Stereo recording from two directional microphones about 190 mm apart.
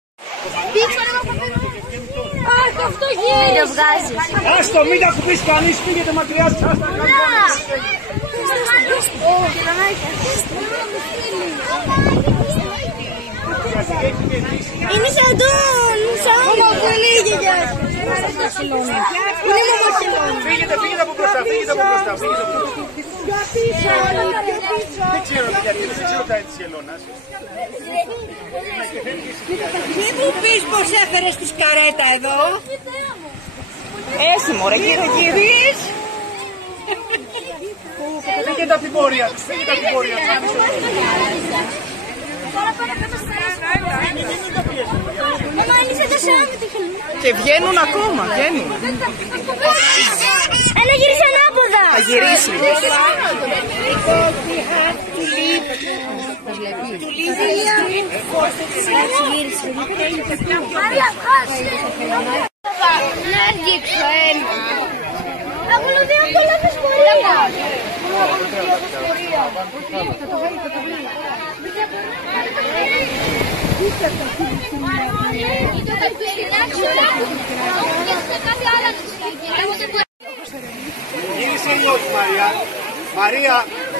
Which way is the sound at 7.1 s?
20° left (ahead or behind).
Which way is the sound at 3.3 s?
20° right (ahead or behind).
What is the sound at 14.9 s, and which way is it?
Speech, 30° right (ahead or behind).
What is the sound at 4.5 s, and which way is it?
Speech, 45° left (ahead or behind).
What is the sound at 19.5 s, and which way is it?
Speech, 45° right (ahead or behind).